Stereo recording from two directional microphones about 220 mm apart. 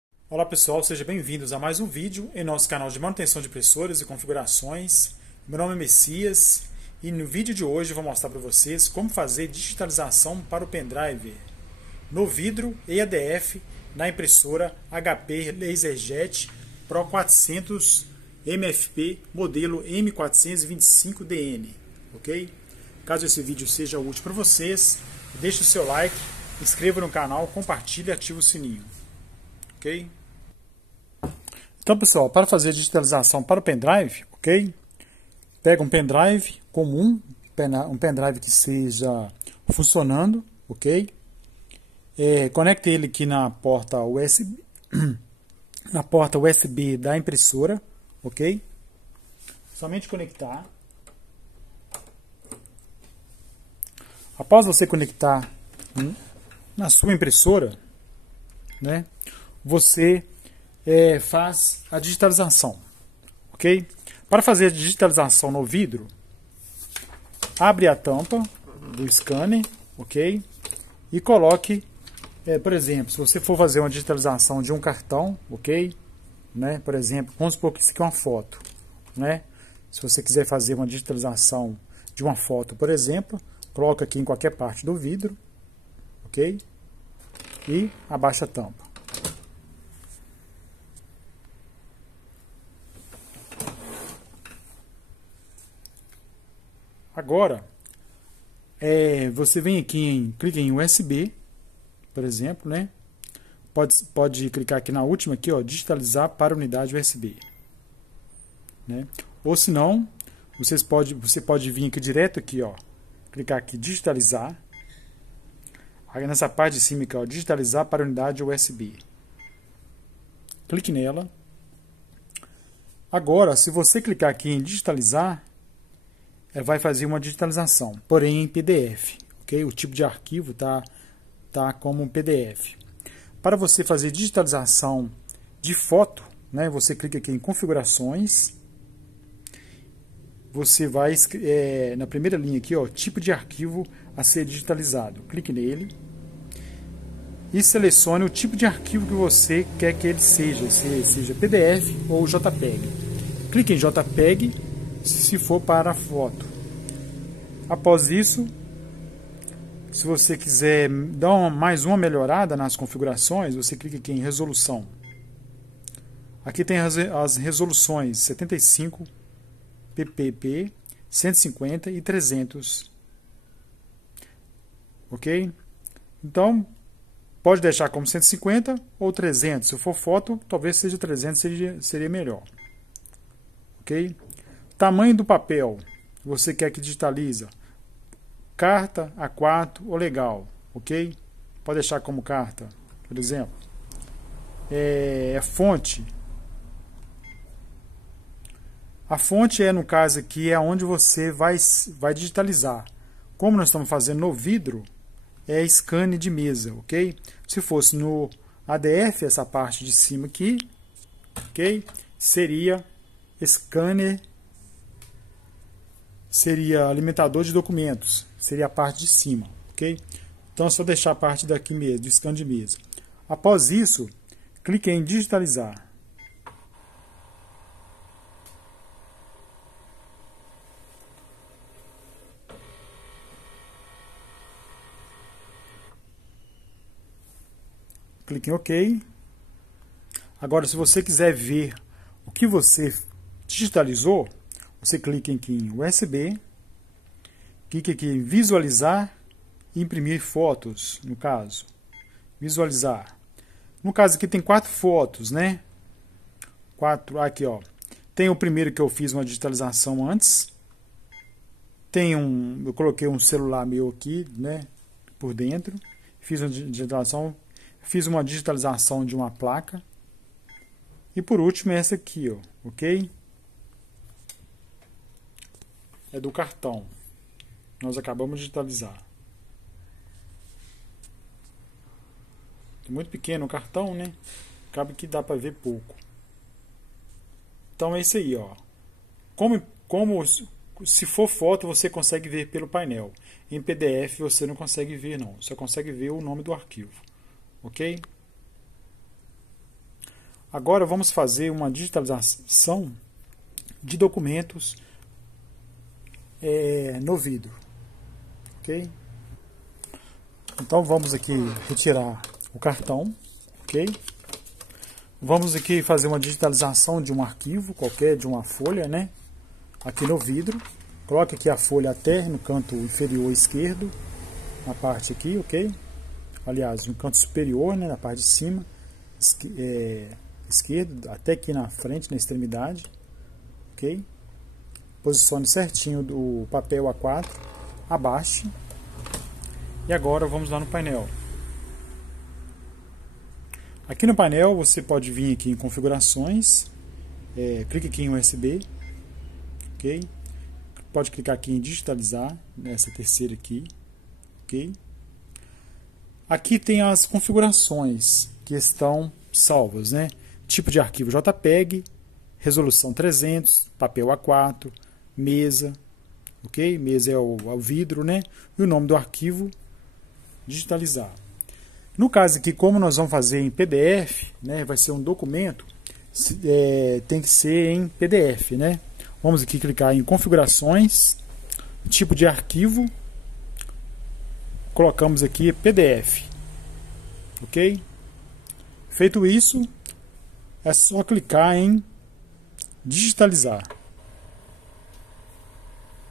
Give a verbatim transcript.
Olá pessoal, sejam bem-vindos a mais um vídeo em nosso canal de manutenção de impressoras e configurações. Meu nome é Messias e no vídeo de hoje eu vou mostrar para vocês como fazer digitalização para o pendrive no vidro E A D F na impressora H P LaserJet Pro quatrocentos M F P modelo M quatrocentos e vinte e cinco D N, ok? Caso esse vídeo seja útil para vocês, deixe o seu like, inscreva no canal, compartilhe e ative o sininho, ok? Então pessoal, para fazer a digitalização para o pendrive, ok? Pega um pendrive comum, um pendrive que seja funcionando, ok? É, conecte ele aqui na porta U S B, na porta U S B da impressora, ok? Somente conectar. Após você conectar na sua impressora, né, você é, faz a digitalização, ok? Para fazer a digitalização no vidro, abre a tampa do scanner, ok? E coloque, é, por exemplo, se você for fazer uma digitalização de um cartão, ok? Né? Por exemplo, vamos supor que isso aqui é uma foto, né? Se você quiser fazer uma digitalização de uma foto, por exemplo, coloca aqui em qualquer parte do vidro, ok? E abaixa a tampa. Agora, é, você vem aqui em clica em U S B, por exemplo, né? Pode, pode clicar aqui na última, aqui, ó, digitalizar para unidade U S B. Né? Ou se não, vocês pode, você pode vir aqui direto, aqui, ó, clicar aqui, digitalizar. Aí nessa parte de cima, aqui, ó, digitalizar para unidade U S B. Clique nela. Agora, se você clicar aqui em digitalizar, é, vai fazer uma digitalização, porém em P D F. Ok? O tipo de arquivo tá, tá como um P D F. Para você fazer digitalização de foto, né, você clica aqui em configurações, você vai é, na primeira linha aqui, ó, tipo de arquivo a ser digitalizado. Clique nele e selecione o tipo de arquivo que você quer que ele seja, se seja P D F ou JPEG. Clique em JPEG se for para foto. Após isso, se você quiser dar uma, mais uma melhorada nas configurações, você clica aqui em resolução. Aqui tem as, as resoluções setenta e cinco P P P, cento e cinquenta e trezentos. Ok? Então, pode deixar como cento e cinquenta ou trezentos. Se for foto, talvez seja trezentos, seria, seria melhor. Ok? Tamanho do papel. Você quer que digitaliza? Carta, A quatro ou legal, ok? Pode deixar como carta, por exemplo. É, é fonte. A fonte é, no caso aqui, é onde você vai, vai digitalizar. Como nós estamos fazendo no vidro, é scan de mesa, ok? Se fosse no A D F, essa parte de cima aqui, ok? Seria scanner seria alimentador de documentos, seria a parte de cima, ok? Então é só deixar a parte daqui mesmo, de scan de mesa. Após isso, clique em digitalizar. Clique em OK. Agora, se você quiser ver o que você digitalizou, você clica aqui em U S B, clique aqui em visualizar e imprimir fotos, no caso. Visualizar. No caso aqui tem quatro fotos, né? Quatro, aqui ó. Tem o primeiro que eu fiz uma digitalização antes. Tem um, eu coloquei um celular meu aqui, né? Por dentro. Fiz uma digitalização. Fiz uma digitalização de uma placa. E por último essa aqui, ó, ok? É do cartão. Nós acabamos de digitalizar. É muito pequeno o cartão, né? Acaba que dá para ver pouco. Então é isso aí, ó. Como, como se for foto você consegue ver pelo painel. Em P D F você não consegue ver não. Você consegue ver o nome do arquivo. Ok? Agora vamos fazer uma digitalização de documentos é, no vidro. Ok? Então vamos aqui retirar o cartão. Ok? Vamos aqui fazer uma digitalização de um arquivo qualquer, de uma folha, né? Aqui no vidro. Coloque aqui a folha até no canto inferior esquerdo. Na parte aqui, ok? Aliás, no canto superior, né, na parte de cima, é, esquerdo, até aqui na frente, na extremidade, ok? Posicione certinho do papel A quatro, abaixe, e agora vamos lá no painel. Aqui no painel você pode vir aqui em configurações, é, clique aqui em U S B, ok? Pode clicar aqui em digitalizar, nessa terceira aqui, ok? Aqui tem as configurações que estão salvas, né? Tipo de arquivo JPEG, resolução trezentos, papel A quatro, mesa, ok? Mesa é o, o vidro, né? E o nome do arquivo, digitalizar. No caso aqui, como nós vamos fazer em P D F, né? Vai ser um documento, é, tem que ser em P D F, né? Vamos aqui clicar em configurações, tipo de arquivo. Colocamos aqui P D F, ok? Feito isso, é só clicar em digitalizar.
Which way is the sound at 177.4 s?
Centre (ahead or behind).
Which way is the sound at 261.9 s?
Centre (ahead or behind).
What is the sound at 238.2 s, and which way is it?
Speech, 15° left (ahead or behind).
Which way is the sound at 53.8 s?
Centre (ahead or behind).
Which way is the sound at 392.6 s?
40° right (ahead or behind).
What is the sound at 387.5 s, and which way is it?
Speech, 35° left (ahead or behind).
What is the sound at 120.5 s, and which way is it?
Speech, 30° left (ahead or behind).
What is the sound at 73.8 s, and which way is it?
A man's voice, centre (ahead or behind).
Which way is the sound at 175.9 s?
5° left (ahead or behind).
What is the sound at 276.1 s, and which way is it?
A man's voice, centre (ahead or behind).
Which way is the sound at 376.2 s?
20° right (ahead or behind).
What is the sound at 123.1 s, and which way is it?
Speech, 25° right (ahead or behind).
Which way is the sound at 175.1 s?
5° left (ahead or behind).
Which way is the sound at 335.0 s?
15° right (ahead or behind).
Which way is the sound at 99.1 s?
35° left (ahead or behind).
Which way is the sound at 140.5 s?
Centre (ahead or behind).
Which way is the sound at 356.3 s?
35° right (ahead or behind).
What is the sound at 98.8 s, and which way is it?
Speech, 15° left (ahead or behind).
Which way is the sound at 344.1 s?
30° right (ahead or behind).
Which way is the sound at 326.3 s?
10° right (ahead or behind).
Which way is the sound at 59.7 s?
20° left (ahead or behind).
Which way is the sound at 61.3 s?
50° left (ahead or behind).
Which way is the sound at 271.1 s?
5° right (ahead or behind).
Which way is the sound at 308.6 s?
15° left (ahead or behind).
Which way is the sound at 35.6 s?
15° right (ahead or behind).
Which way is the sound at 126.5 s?
Centre (ahead or behind).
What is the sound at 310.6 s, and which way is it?
Speech, 15° right (ahead or behind).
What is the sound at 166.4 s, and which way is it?
Speech, centre (ahead or behind).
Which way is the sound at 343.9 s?
10° right (ahead or behind).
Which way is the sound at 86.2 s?
15° right (ahead or behind).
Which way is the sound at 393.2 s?
35° right (ahead or behind).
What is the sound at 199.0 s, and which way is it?
Speech, centre (ahead or behind).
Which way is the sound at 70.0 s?
5° right (ahead or behind).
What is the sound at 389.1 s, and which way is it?
Speech, 20° right (ahead or behind).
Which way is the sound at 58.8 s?
40° left (ahead or behind).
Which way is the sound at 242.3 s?
10° left (ahead or behind).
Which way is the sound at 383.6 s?
40° left (ahead or behind).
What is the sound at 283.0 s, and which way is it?
Speech, centre (ahead or behind).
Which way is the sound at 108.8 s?
35° left (ahead or behind).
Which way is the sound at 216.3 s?
30° left (ahead or behind).